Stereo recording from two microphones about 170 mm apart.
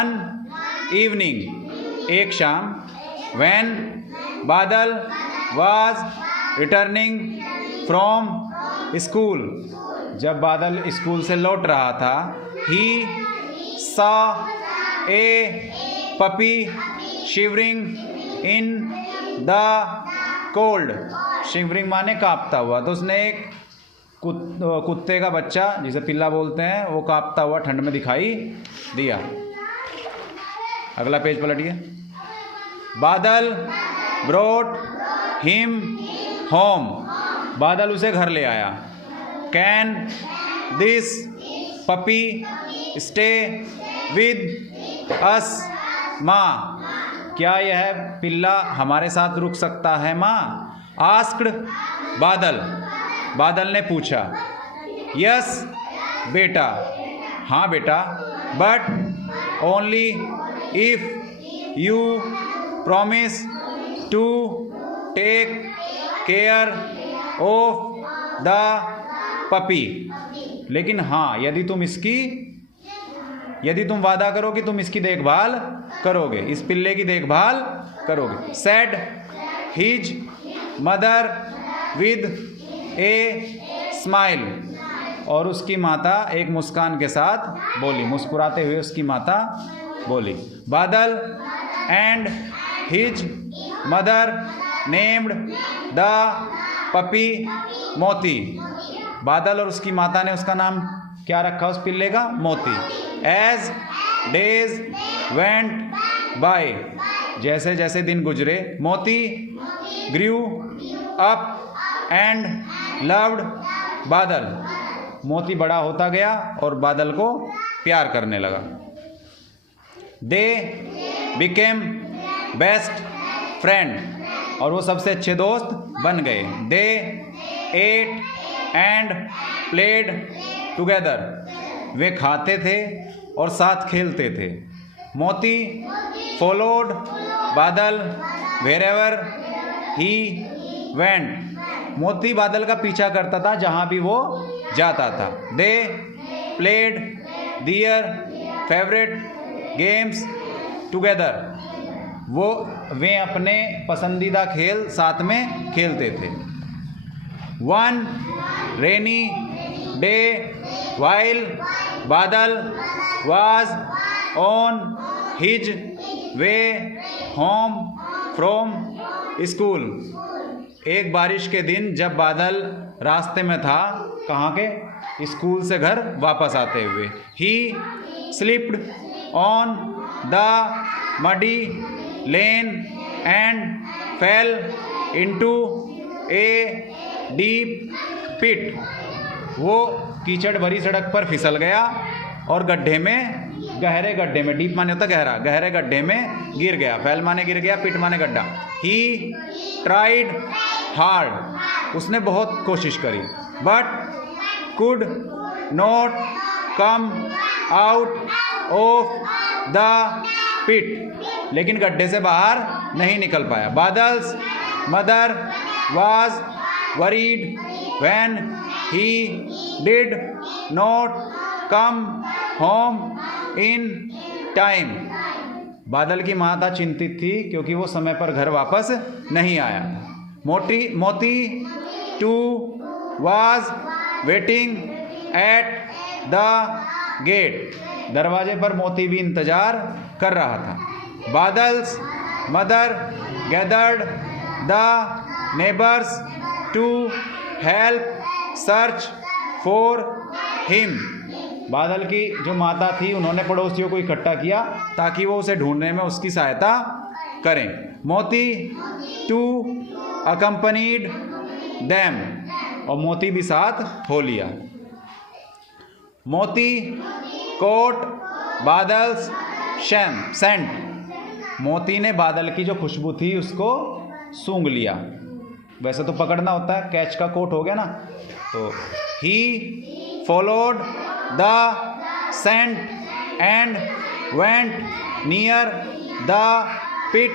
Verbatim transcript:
evening, एक शाम, when बादल was returning from school, जब बादल स्कूल से लौट रहा था, he saw a puppy shivering in the cold, shivering माने कांपता हुआ, तो उसने एक कुत्ते का बच्चा जिसे पिल्ला बोलते हैं वो कांपता हुआ ठंड में दिखाई दिया। अगला पेज पलटिए। बादल ब्रोट हिम होम, बादल उसे घर ले आया। Can this puppy stay with us माँ, क्या यह पिल्ला हमारे साथ रुक सकता है माँ? आस्क्ड बादल, बादल ने पूछा। यस बेटा, हाँ बेटा, but only if you promise to take care of the puppy, लेकिन हाँ यदि तुम इसकी यदि तुम वादा करो कि तुम इसकी देखभाल करोगे, इस पिल्ले की देखभाल करोगे। Said his mother with a smile, और उसकी माता एक मुस्कान के साथ बोली, मुस्कुराते हुए उसकी माता बोली। बादल and his mother named the puppy मोती, बादल और उसकी माता ने उसका नाम क्या रखा उस पिल्ले का? मोती। एज डेज वेंट बाय, जैसे जैसे दिन गुजरे, मोती ग्रू अप एंड लव्ड बादल, मोती बड़ा होता गया और बादल को प्यार करने लगा। दे बिकेम बेस्ट फ्रेंड, और वो सबसे अच्छे दोस्त बन गए। दे एट एंड प्लेड टुगेदर, वे खाते थे और साथ खेलते थे। मोती फॉलोड बादल वेरेवर ही वेंट, मोती बादल का पीछा करता था जहाँ भी वो जाता था। They played their favourite games together, वो वे अपने पसंदीदा खेल साथ में खेलते थे। वन रेनी डे वाइल बादल was on his way home from school, एक बारिश के दिन जब बादल रास्ते में था, कहाँ के? स्कूल से घर वापस आते हुए। he slipped on the muddy lane and fell into a deep pit, वो कीचड़ भरी सड़क पर फिसल गया और गड्ढे में, गहरे गड्ढे में, डीप माने होता गहरा, गहरे गड्ढे में गिर गया। फैल माने गिर गया, पिट माने गड्ढा। ही ट्राइड हार्ड, उसने बहुत कोशिश करी। But could not come out of the pit, लेकिन गड्ढे से बाहर नहीं निकल पाया। Badal's mother was worried when he did not come home in time, बादल की माँ था चिंतित थी क्योंकि वो समय पर घर वापस नहीं आया। मोटी मोती to was waiting at the gate, दरवाजे पर मोती भी इंतजार कर रहा था। Badal's mother gathered the neighbours to help search for him, बादल की जो माता थी उन्होंने पड़ोसियों को इकट्ठा किया ताकि वो उसे ढूंढने में उसकी सहायता करें। मोती टू अकम्पनीड देम, और मोती भी साथ हो लिया। मोती कोट बादल्स सेंट, मोती ने बादल की जो खुशबू थी उसको सूंघ लिया। वैसे तो पकड़ना होता है, कैच का कोट हो गया ना। तो he followed the Saint and went near the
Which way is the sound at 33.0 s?
35° left (ahead or behind).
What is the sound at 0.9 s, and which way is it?
A man's voice, 30° left (ahead or behind).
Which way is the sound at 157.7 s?
35° left (ahead or behind).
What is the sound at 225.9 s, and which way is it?
A man's voice, 35° left (ahead or behind).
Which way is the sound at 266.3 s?
30° left (ahead or behind).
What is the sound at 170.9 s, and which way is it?
A man's voice, 35° left (ahead or behind).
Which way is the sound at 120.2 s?
35° left (ahead or behind).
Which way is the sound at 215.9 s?
35° left (ahead or behind).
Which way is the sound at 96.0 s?
35° left (ahead or behind).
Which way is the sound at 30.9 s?
35° left (ahead or behind).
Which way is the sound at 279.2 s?
30° left (ahead or behind).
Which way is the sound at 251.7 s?
30° left (ahead or behind).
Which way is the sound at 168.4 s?
35° left (ahead or behind).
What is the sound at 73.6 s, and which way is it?
A man's voice, 30° left (ahead or behind).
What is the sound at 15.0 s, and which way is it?
A man's voice, 30° left (ahead or behind).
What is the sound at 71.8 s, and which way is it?
A man's voice, 35° left (ahead or behind).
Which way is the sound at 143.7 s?
25° left (ahead or behind).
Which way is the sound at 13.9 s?
30° left (ahead or behind).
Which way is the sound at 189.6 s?
35° left (ahead or behind).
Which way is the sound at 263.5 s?
35° left (ahead or behind).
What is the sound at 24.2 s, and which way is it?
A man's voice, 30° left (ahead or behind).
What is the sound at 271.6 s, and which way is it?
A man's voice, 30° left (ahead or behind).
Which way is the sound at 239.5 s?
35° left (ahead or behind).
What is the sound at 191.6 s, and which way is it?
A man's voice, 40° left (ahead or behind).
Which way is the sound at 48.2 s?
35° left (ahead or behind).